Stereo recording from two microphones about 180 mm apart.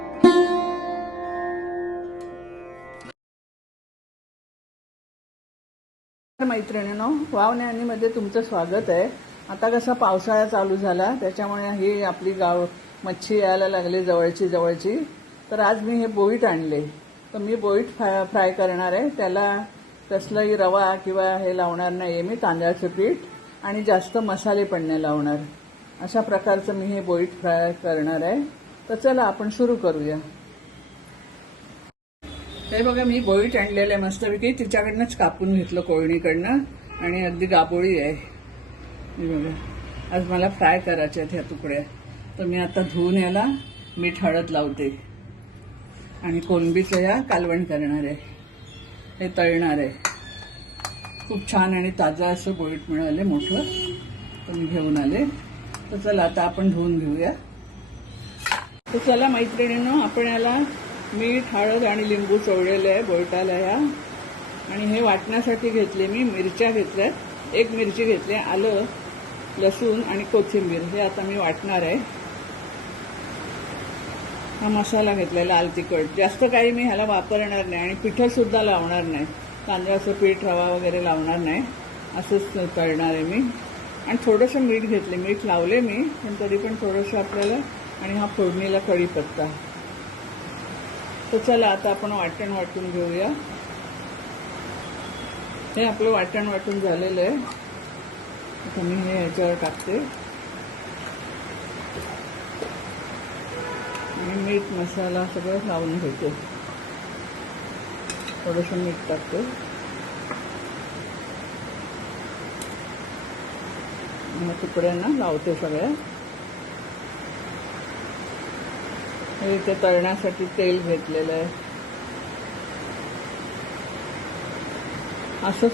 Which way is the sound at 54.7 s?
55° right (ahead or behind).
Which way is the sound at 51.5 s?
65° right (ahead or behind).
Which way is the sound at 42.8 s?
60° right (ahead or behind).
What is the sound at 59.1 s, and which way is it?
Speech, 50° left (ahead or behind).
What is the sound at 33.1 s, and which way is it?
A woman's voice, 75° right (ahead or behind).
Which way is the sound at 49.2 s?
70° right (ahead or behind).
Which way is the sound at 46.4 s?
65° right (ahead or behind).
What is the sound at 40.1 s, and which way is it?
A man's voice, 60° right (ahead or behind).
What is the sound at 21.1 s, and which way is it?
Speech, 25° left (ahead or behind).